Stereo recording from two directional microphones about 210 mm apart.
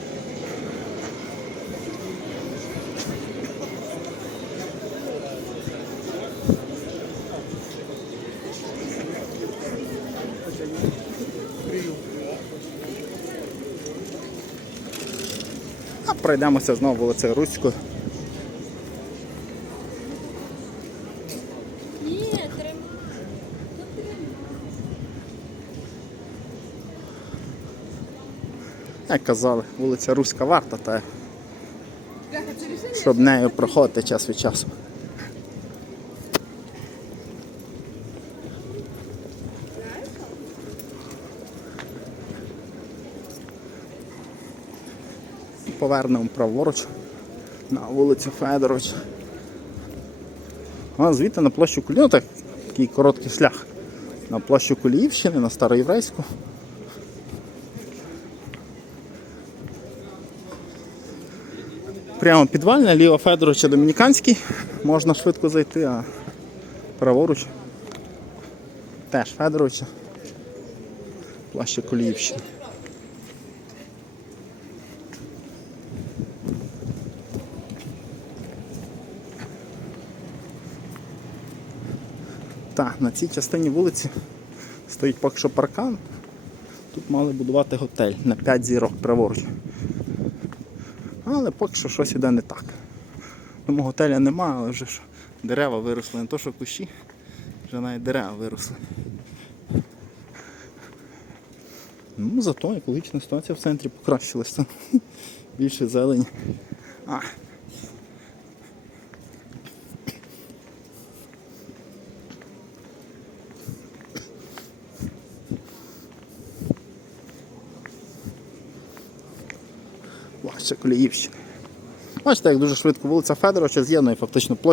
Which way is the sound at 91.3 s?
15° left (ahead or behind).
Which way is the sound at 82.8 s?
15° left (ahead or behind).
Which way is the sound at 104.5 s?
35° left (ahead or behind).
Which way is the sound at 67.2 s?
10° left (ahead or behind).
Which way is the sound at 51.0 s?
10° left (ahead or behind).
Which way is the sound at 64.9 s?
20° left (ahead or behind).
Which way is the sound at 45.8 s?
15° left (ahead or behind).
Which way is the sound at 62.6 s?
30° left (ahead or behind).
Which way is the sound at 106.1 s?
20° left (ahead or behind).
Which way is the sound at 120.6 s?
20° left (ahead or behind).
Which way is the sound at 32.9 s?
15° left (ahead or behind).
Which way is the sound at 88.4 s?
10° left (ahead or behind).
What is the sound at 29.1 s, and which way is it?
Speech, 20° left (ahead or behind).